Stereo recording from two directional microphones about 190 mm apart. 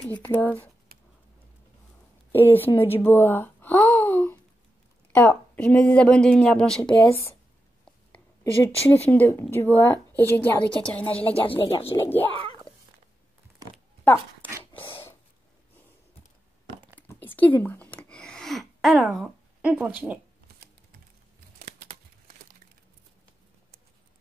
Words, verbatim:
Philippe Love. Et les films du Boa. Oh, alors, je me désabonne de Lumière Blanche L P S. Je tue les films de, du Boa. Et je garde Caterina. Je la garde, je la garde, je la garde. Bon. Excusez-moi. Alors, on continue.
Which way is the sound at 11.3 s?
30° left (ahead or behind).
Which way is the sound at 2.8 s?
10° left (ahead or behind).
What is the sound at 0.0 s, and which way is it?
A woman's voice, 10° left (ahead or behind).